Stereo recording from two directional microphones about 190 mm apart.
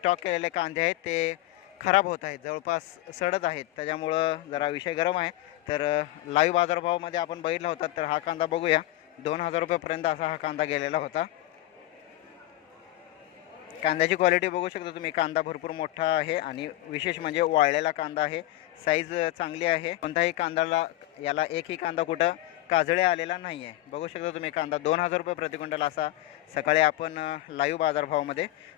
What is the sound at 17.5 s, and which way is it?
A man's voice, 35° left (ahead or behind).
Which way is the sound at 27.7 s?
60° left (ahead or behind).